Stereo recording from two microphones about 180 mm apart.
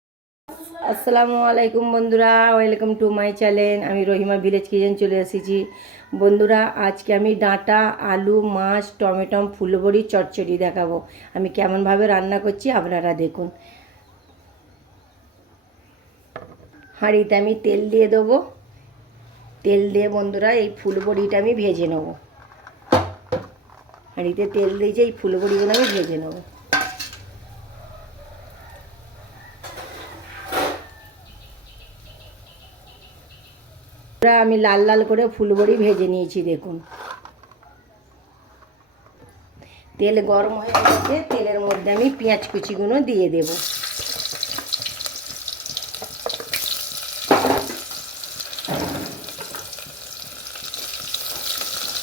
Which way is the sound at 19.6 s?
50° right (ahead or behind).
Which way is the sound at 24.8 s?
55° right (ahead or behind).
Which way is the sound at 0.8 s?
35° right (ahead or behind).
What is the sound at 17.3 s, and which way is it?
Speech, 60° right (ahead or behind).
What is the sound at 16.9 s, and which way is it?
Speech, 50° right (ahead or behind).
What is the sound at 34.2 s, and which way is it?
Speech, 45° right (ahead or behind).